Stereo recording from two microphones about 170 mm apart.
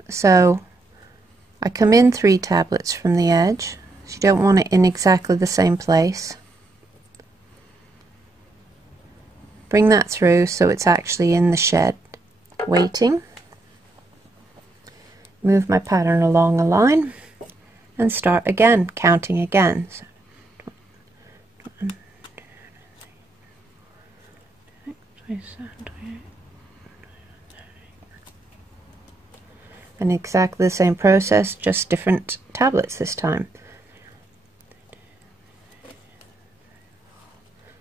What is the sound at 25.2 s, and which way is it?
Speech, 5° right (ahead or behind).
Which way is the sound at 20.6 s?
15° right (ahead or behind).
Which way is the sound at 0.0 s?
15° right (ahead or behind).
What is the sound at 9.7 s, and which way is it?
Speech, 20° right (ahead or behind).